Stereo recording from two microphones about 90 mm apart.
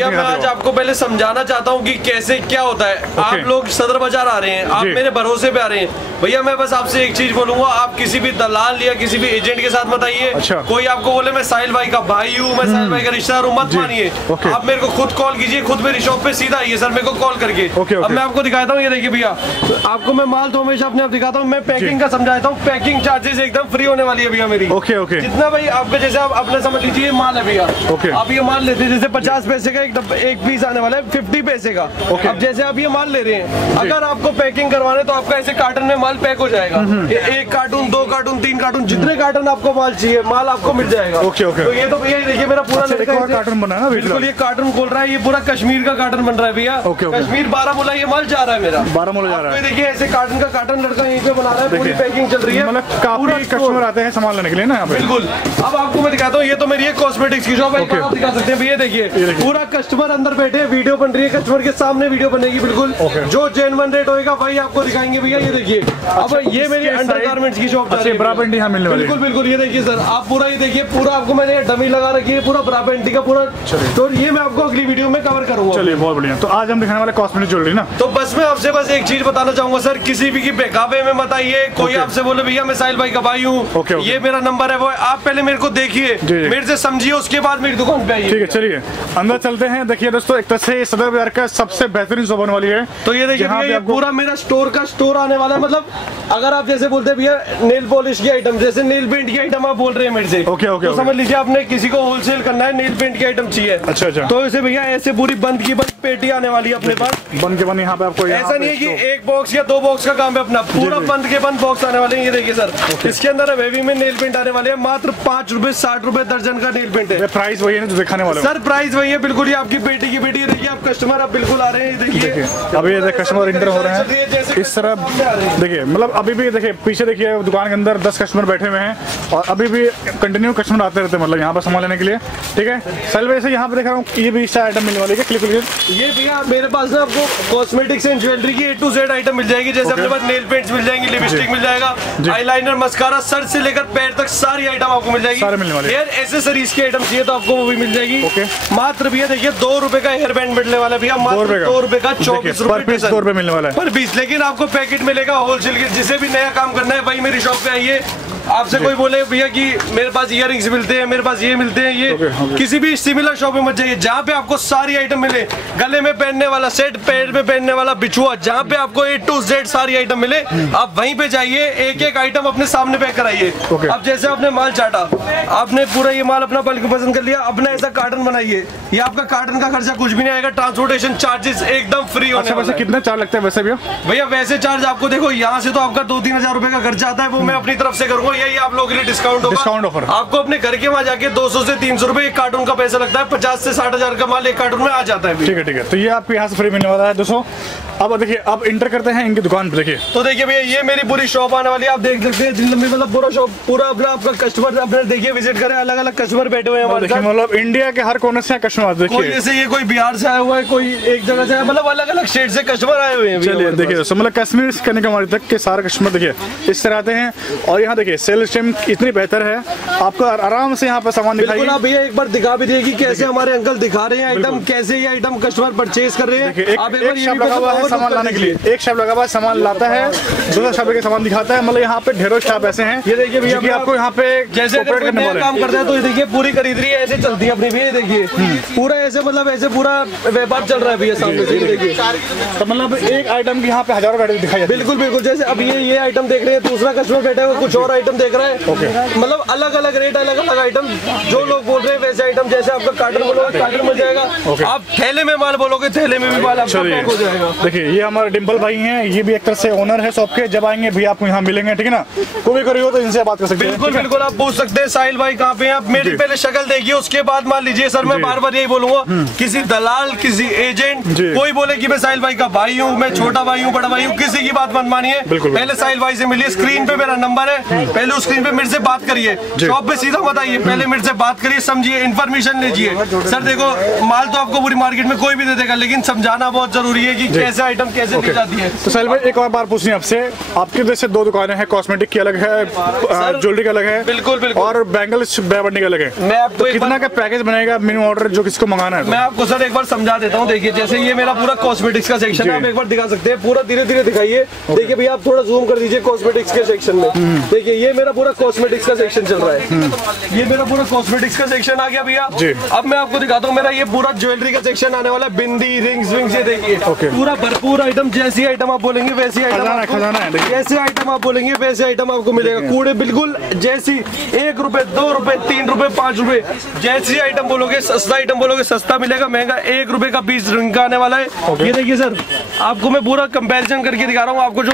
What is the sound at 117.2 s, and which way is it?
Speech, 10° right (ahead or behind).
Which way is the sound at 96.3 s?
45° left (ahead or behind).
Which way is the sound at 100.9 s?
15° left (ahead or behind).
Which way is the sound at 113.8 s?
30° left (ahead or behind).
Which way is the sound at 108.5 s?
25° left (ahead or behind).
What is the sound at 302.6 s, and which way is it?
Speech, 40° left (ahead or behind).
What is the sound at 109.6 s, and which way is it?
A man's voice, 10° left (ahead or behind).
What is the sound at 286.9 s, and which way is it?
A man's voice, centre (ahead or behind).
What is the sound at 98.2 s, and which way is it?
A man's voice, 50° left (ahead or behind).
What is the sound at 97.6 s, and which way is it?
Speech, 30° left (ahead or behind).